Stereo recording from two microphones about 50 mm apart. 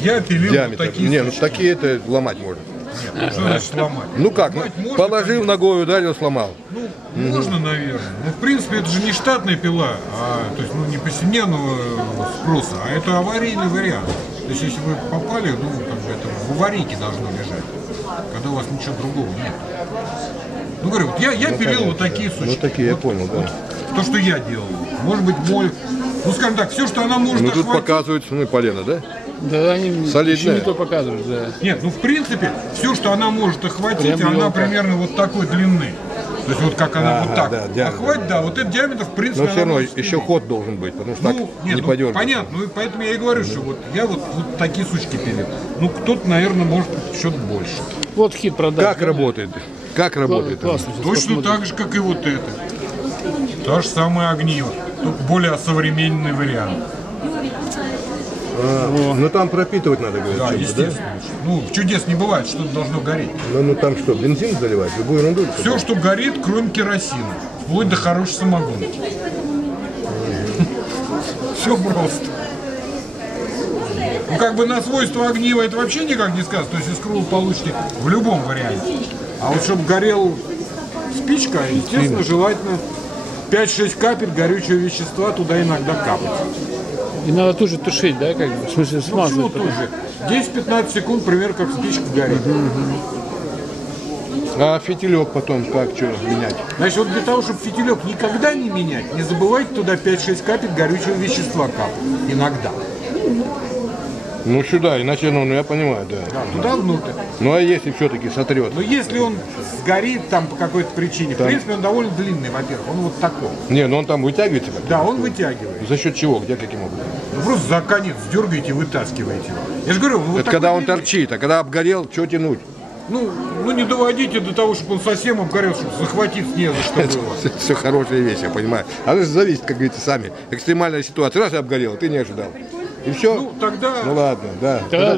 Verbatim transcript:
Я пилил диаметр. Вот такие. Не, ну такие это ломать можно. Нет, что значит сломать? Ну как, сломать ну, можно, положил конечно. Ногой, ударил, сломал. Ну, угу. можно, наверное. Ну, в принципе, это же не штатная пила, а, то есть, ну, не повседневного спроса, а это аварийный вариант. То есть, если вы попали, ну, как бы это в аварийке должно лежать, когда у вас ничего другого нет. Ну, говорю, вот я, я ну, пилил конечно, вот такие да. сучки. Ну, такие, вот, я понял, вот, да. То, что я делал. Может быть, боль. Ну, скажем так, все, что она может. Ну, тут охватить... показывают, ну, полено, да? Да, они солидные. Не то показывают, да. Нет, ну в принципе, все, что она может охватить, прям она примерно вот такой длины. То есть вот как она ага, вот так да, охватит, да, вот этот диаметр, в принципе, но все равно еще ход должен быть, потому что ну, так нет, не ну, подернется. Понятно, ну поэтому я и говорю, что вот я вот, вот такие сучки пилил. Ну кто-то, наверное, может что-то больше. Вот хит продаж. Как да? работает? Как работает? Классно, точно так же, как и вот это. То же самое огниво, только более современный вариант. А, ну там пропитывать надо, говорить. Да, естественно. Да? Ну, чудес не бывает, что-то должно гореть. Ну, ну там что, бензин заливать? Любую ерунду? Все, что горит, кроме керосина. Вплоть до хорошей самогонки. Все просто. Ну, как бы на свойства огнива это вообще никак не сказано. То есть искру вы получите в любом варианте. А вот чтобы горел спичка, естественно, желательно пять-шесть капель горючего вещества туда иногда капать. И надо тут же тушить, да, как бы? В смысле, смазывать? Ну, десять-пятнадцать секунд, примерно, как спичка горит. Uh-huh. А фитилек потом как, что менять? Значит, вот для того, чтобы фитилек никогда не менять, не забывайте туда пять-шесть капель горючего вещества капать. Иногда. Ну, сюда, иначе, ну, я понимаю, да. Да, туда внутрь. Ну, а если все-таки сотрет? Ну, если он сгорит там по какой-то причине, там... в принципе, он довольно длинный, во-первых, он вот такой. Не, ну он там вытягивается как-то? Да, он вытягивает. За счет чего? Где, каким образом? Ну, просто за конец дергаете, вытаскиваете. Я же говорю, вот это когда он длинный... торчит, а когда обгорел, что тянуть? Ну, ну, не доводите до того, чтобы он совсем обгорел, чтобы захватить не за что было. Это все хорошие вещи, я понимаю. А это зависит, как говорите, сами. Экстремальная ситуация. Раз обгорел, ты не ожидал. И все? Ну, тогда... Ну, ладно, да. Тогда...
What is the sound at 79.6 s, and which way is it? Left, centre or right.
Speech, left.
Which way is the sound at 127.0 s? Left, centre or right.
Centre.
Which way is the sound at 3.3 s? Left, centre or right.
Centre.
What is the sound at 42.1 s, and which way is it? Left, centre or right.
A man's voice, centre.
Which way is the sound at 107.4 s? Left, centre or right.
Centre.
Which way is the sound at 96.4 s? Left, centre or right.
Left.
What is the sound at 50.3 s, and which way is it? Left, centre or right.
Speech, centre.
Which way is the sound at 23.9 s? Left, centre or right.
Centre.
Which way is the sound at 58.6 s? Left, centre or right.
Right.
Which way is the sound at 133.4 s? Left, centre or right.
Left.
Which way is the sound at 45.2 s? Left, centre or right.
Centre.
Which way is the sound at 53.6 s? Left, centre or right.
Centre.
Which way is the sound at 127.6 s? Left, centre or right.
Centre.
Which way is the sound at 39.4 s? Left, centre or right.
Right.